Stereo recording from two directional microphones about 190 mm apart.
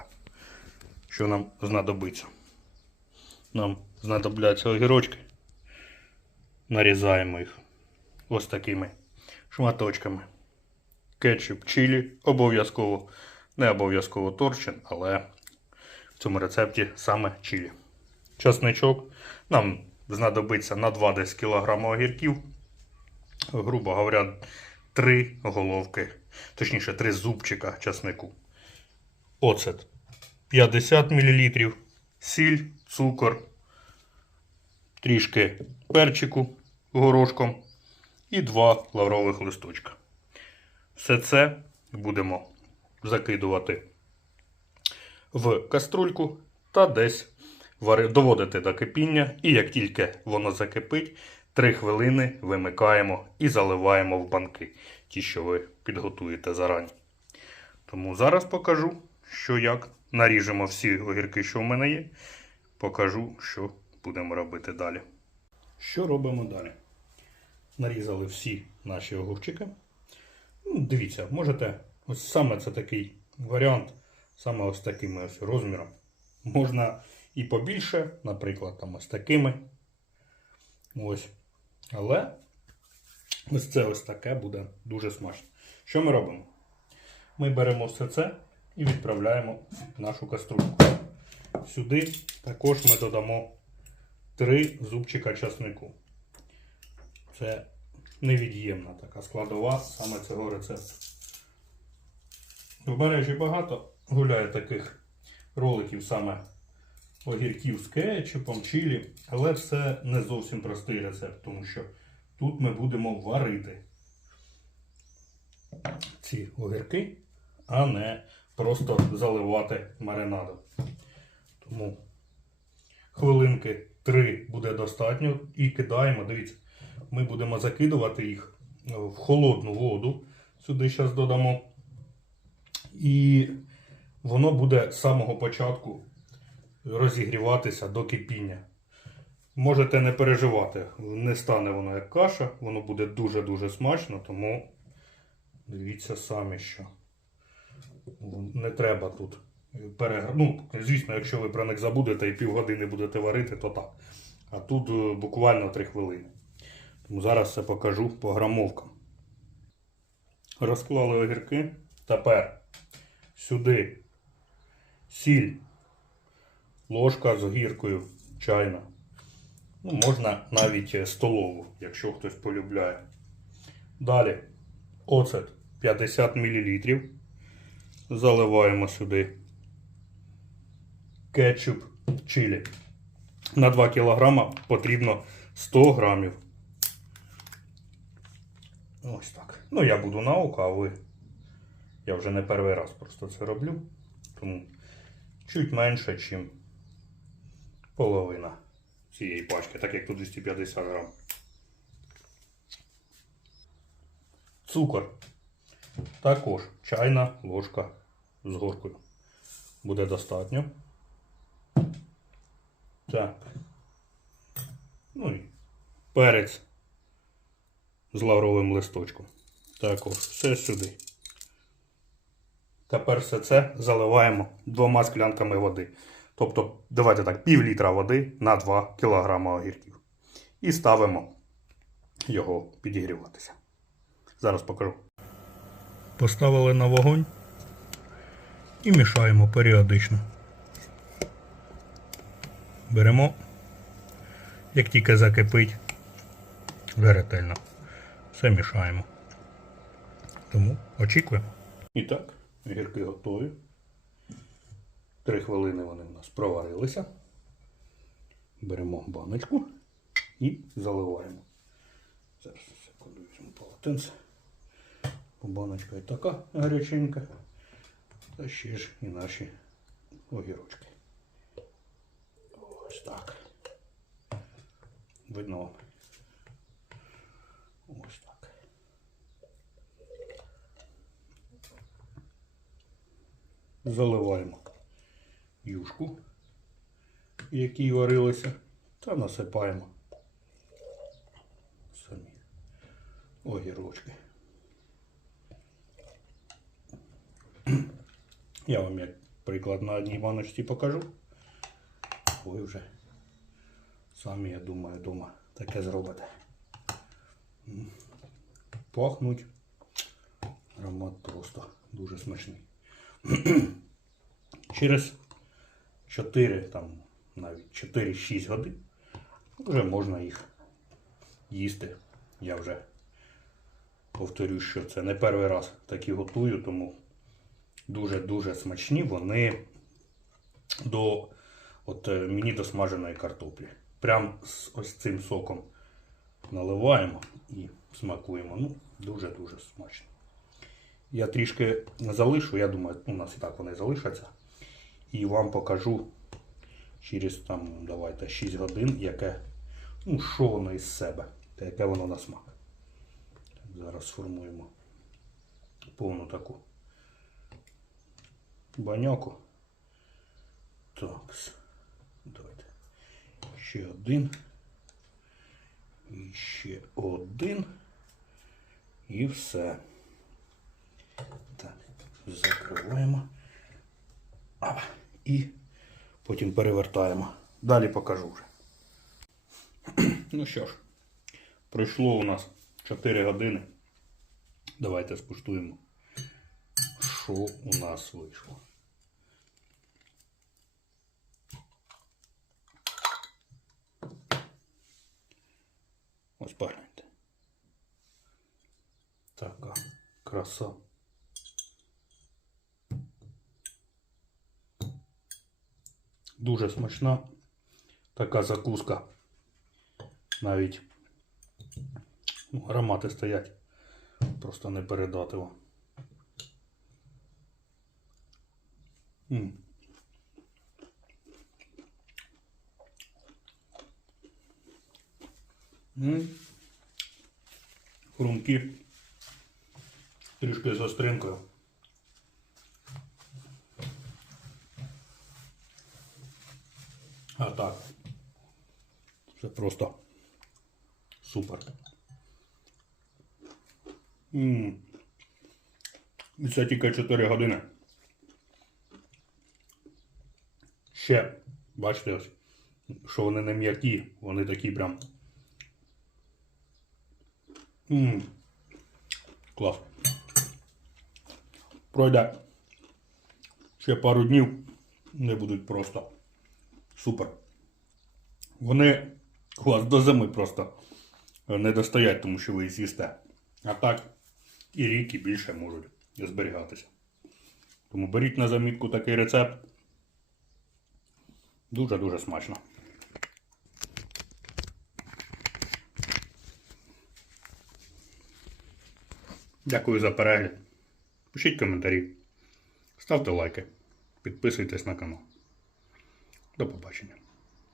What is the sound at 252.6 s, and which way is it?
Speech, 35° right (ahead or behind).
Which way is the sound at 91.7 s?
30° right (ahead or behind).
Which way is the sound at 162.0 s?
35° right (ahead or behind).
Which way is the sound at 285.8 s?
35° right (ahead or behind).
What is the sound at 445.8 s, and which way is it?
Speech, 45° right (ahead or behind).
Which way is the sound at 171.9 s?
50° right (ahead or behind).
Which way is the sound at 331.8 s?
35° right (ahead or behind).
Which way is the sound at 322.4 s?
35° right (ahead or behind).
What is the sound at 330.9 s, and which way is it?
Speech, 40° right (ahead or behind).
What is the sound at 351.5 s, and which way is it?
Speech, 35° right (ahead or behind).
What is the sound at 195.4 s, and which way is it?
Speech, 20° right (ahead or behind).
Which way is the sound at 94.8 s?
30° right (ahead or behind).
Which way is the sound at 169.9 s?
30° right (ahead or behind).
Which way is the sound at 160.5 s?
30° right (ahead or behind).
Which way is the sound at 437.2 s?
30° right (ahead or behind).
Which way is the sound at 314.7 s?
40° right (ahead or behind).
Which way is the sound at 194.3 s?
25° right (ahead or behind).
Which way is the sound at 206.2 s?
25° right (ahead or behind).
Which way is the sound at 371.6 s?
35° right (ahead or behind).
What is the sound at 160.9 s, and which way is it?
Speech, 45° right (ahead or behind).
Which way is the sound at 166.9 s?
30° right (ahead or behind).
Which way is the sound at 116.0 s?
20° right (ahead or behind).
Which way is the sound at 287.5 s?
35° right (ahead or behind).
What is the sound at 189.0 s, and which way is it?
Speech, 20° right (ahead or behind).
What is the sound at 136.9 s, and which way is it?
Speech, 30° right (ahead or behind).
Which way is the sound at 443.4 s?
25° right (ahead or behind).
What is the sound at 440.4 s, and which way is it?
Clicking, 35° right (ahead or behind).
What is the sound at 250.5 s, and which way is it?
Speech, 20° right (ahead or behind).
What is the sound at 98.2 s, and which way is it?
Speech, 30° right (ahead or behind).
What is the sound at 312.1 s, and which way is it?
Speech, 35° right (ahead or behind).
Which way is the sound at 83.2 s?
45° right (ahead or behind).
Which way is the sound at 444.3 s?
40° right (ahead or behind).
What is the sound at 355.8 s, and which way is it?
Speech, 35° right (ahead or behind).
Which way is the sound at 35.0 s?
10° right (ahead or behind).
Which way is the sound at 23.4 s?
Centre (ahead or behind).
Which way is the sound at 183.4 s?
35° right (ahead or behind).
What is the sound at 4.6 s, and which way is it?
Speech, centre (ahead or behind).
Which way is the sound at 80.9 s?
25° right (ahead or behind).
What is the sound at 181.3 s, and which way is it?
Speech, 25° right (ahead or behind).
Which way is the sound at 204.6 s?
30° right (ahead or behind).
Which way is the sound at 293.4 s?
35° right (ahead or behind).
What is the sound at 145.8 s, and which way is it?
Speech, 30° right (ahead or behind).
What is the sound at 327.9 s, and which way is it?
Speech, 30° right (ahead or behind).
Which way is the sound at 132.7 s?
30° right (ahead or behind).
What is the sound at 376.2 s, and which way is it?
Speech, 40° right (ahead or behind).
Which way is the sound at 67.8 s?
35° right (ahead or behind).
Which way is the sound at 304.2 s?
35° right (ahead or behind).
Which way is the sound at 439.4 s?
40° right (ahead or behind).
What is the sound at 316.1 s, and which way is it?
Speech, 35° right (ahead or behind).